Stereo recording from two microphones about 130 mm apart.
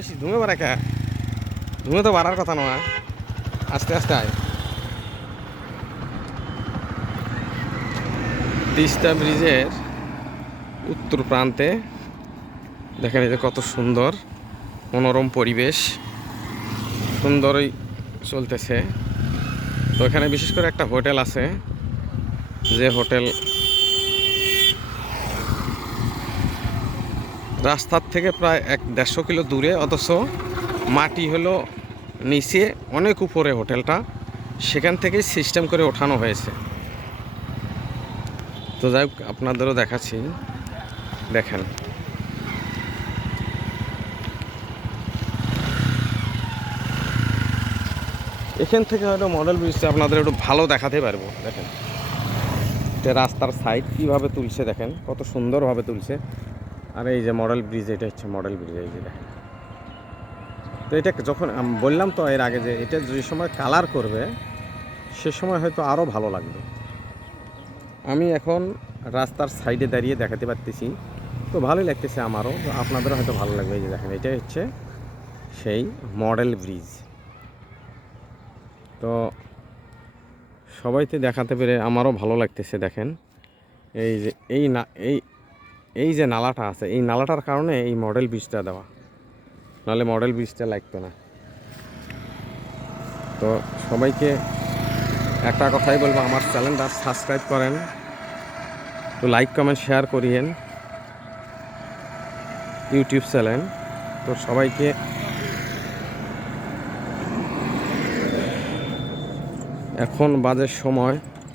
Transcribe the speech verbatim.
ধুমে বাড়া কে ধুমে তো বাড়ার কথা নয় আস্তে আস্তে আয় তিস্তা ব্রিজের উত্তর প্রান্তে দেখেন এই যে কত সুন্দর মনোরম পরিবেশ সুন্দরই চলতেছে তো এখানে বিশেষ করে একটা হোটেল আছে যে হোটেল রাস্তার থেকে প্রায় এক দেড়শো কিলো দূরে অথচ মাটি হলো নিচে অনেক উপরে হোটেলটা সেখান থেকেই সিস্টেম করে ওঠানো হয়েছে তো যাই হোক আপনাদেরও দেখাচ্ছি দেখেন এখান থেকে হয়তো মডেল ব্রিজটা আপনাদের একটু ভালো দেখাতে পারবো দেখেন এটা রাস্তার সাইড কীভাবে তুলছে দেখেন কত সুন্দরভাবে তুলছে আর এই যে মডেল ব্রিজ এটা হচ্ছে মডেল ব্রিজ এই যে দেখেন তো এটা যখন বললাম তো এর আগে যে এটা যে সময় কালার করবে সে সময় হয়তো আরও ভালো লাগবে আমি এখন রাস্তার সাইডে দাঁড়িয়ে দেখাতে পারতেছি তো ভালোই লাগতেছে আমারও তো আপনাদেরও হয়তো ভালো লাগবে এই যে দেখেন এটাই হচ্ছে সেই মডেল ব্রিজ তো সবাইতে দেখাতে পেরে আমারও ভালো লাগতেছে দেখেন এই যে এই না এই এই যে নালাটা আছে এই নালাটার কারণে এই মডেল ব্রিজটা দেওয়া নাহলে মডেল ব্রিজটা লাগতো না তো সবাইকে একটা কথাই বলবো আমার চ্যানেলটা সাবস্ক্রাইব করেন তো লাইক কমেন্ট শেয়ার করিয়েন ইউটিউব চ্যানেল তো সবাইকে এখন বাজে সময়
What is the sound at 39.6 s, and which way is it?
Speech, centre (ahead or behind).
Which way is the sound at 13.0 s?
5° left (ahead or behind).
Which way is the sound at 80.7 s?
5° right (ahead or behind).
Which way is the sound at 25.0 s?
75° right (ahead or behind).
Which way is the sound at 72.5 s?
65° left (ahead or behind).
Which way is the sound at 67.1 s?
40° left (ahead or behind).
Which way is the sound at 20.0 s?
5° left (ahead or behind).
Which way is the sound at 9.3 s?
Centre (ahead or behind).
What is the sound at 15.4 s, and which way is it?
Speech, 5° right (ahead or behind).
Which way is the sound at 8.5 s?
55° right (ahead or behind).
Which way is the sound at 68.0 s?
10° right (ahead or behind).